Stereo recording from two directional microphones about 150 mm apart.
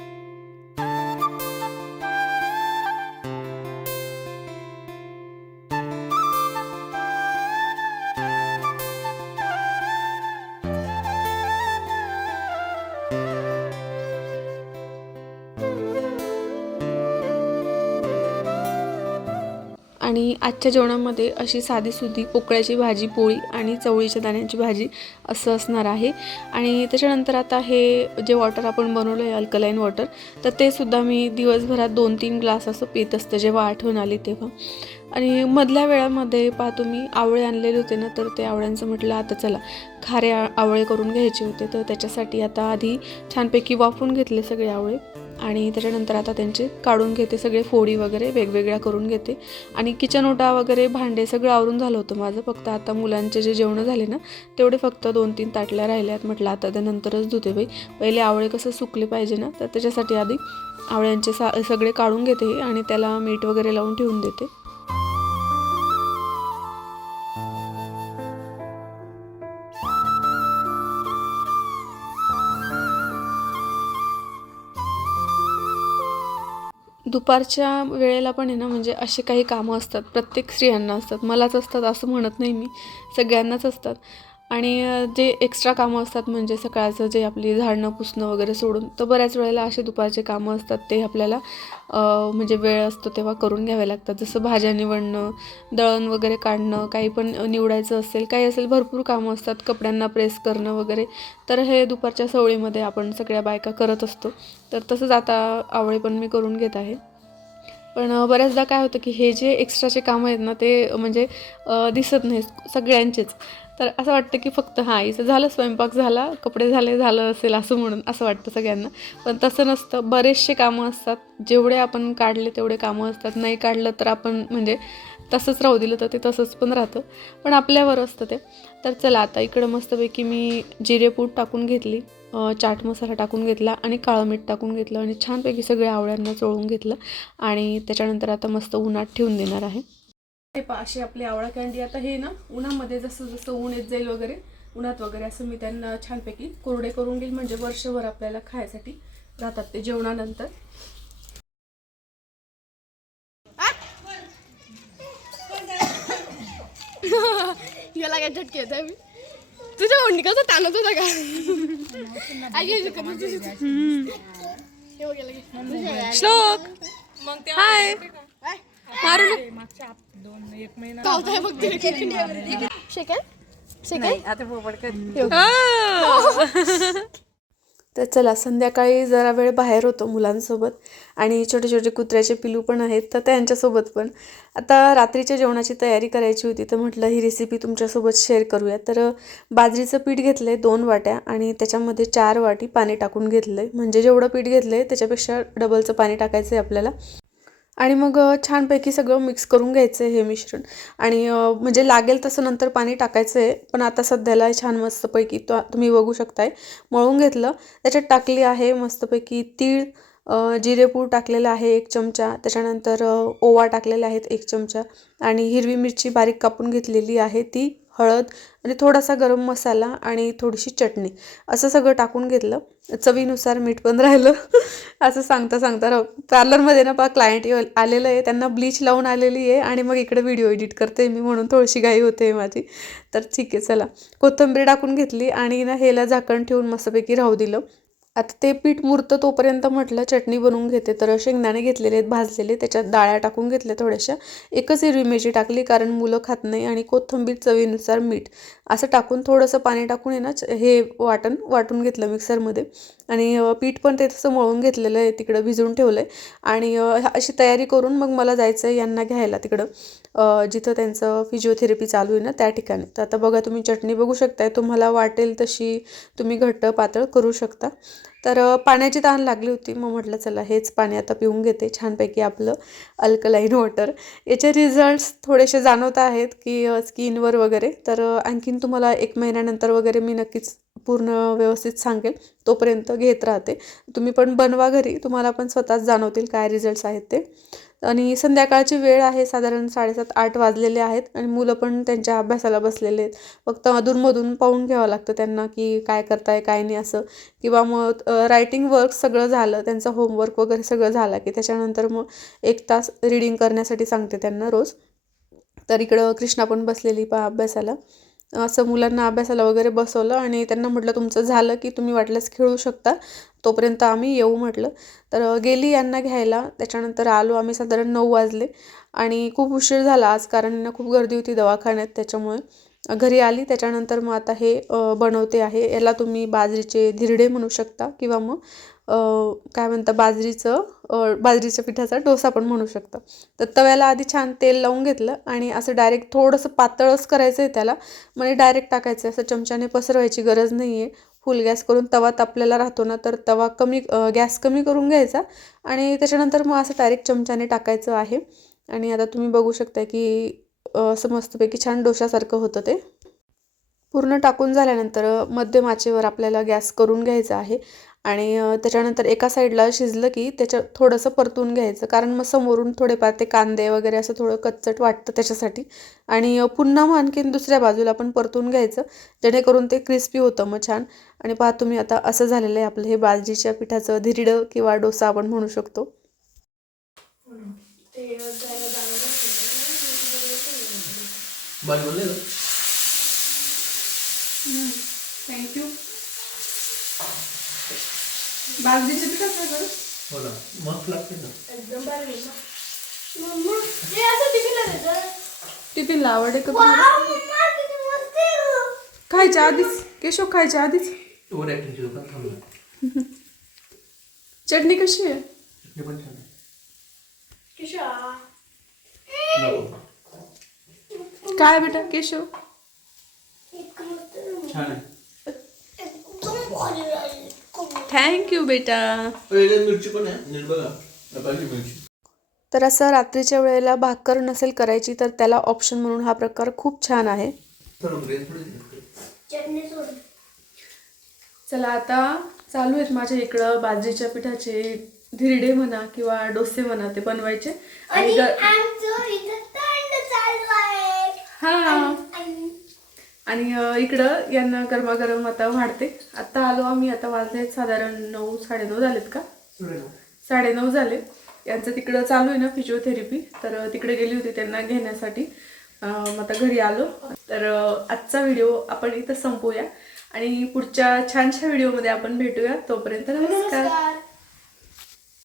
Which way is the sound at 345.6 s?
30° right (ahead or behind).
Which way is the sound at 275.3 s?
25° right (ahead or behind).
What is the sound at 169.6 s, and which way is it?
Speech, 90° right.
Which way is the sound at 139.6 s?
15° left (ahead or behind).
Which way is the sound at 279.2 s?
30° right (ahead or behind).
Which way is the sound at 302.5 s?
5° right (ahead or behind).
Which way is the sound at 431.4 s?
Centre (ahead or behind).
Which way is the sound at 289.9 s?
30° right (ahead or behind).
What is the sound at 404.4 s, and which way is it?
A woman's voice, 25° left (ahead or behind).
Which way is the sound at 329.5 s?
25° right (ahead or behind).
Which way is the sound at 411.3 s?
30° left (ahead or behind).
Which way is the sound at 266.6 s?
Centre (ahead or behind).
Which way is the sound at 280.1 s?
25° right (ahead or behind).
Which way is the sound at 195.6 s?
Centre (ahead or behind).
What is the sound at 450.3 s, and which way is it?
A woman's voice, 10° right (ahead or behind).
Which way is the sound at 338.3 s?
5° right (ahead or behind).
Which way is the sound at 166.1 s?
10° right (ahead or behind).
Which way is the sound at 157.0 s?
20° left (ahead or behind).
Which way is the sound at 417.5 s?
Centre (ahead or behind).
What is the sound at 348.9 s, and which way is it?
Speech, 5° right (ahead or behind).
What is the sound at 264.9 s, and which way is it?
Speech, 25° right (ahead or behind).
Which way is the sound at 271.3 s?
5° right (ahead or behind).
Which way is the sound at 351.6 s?
30° right (ahead or behind).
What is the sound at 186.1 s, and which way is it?
A woman's voice, 5° left (ahead or behind).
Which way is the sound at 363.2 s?
Centre (ahead or behind).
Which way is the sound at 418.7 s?
Centre (ahead or behind).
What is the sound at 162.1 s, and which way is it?
Speech, 15° left (ahead or behind).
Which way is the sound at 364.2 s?
Centre (ahead or behind).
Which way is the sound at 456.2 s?
10° right (ahead or behind).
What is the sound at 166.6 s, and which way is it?
Speech, 90° right.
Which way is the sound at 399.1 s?
30° left (ahead or behind).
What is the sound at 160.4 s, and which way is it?
Baby laughter, 55° left (ahead or behind).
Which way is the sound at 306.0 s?
5° right (ahead or behind).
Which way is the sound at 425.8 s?
5° right (ahead or behind).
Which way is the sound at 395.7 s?
35° left (ahead or behind).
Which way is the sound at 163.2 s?
15° left (ahead or behind).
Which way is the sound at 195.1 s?
25° right (ahead or behind).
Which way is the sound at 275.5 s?
5° right (ahead or behind).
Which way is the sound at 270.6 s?
25° right (ahead or behind).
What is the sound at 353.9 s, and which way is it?
Speech, centre (ahead or behind).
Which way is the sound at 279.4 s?
5° right (ahead or behind).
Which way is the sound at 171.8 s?
30° right (ahead or behind).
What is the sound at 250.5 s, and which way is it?
Speech, centre (ahead or behind).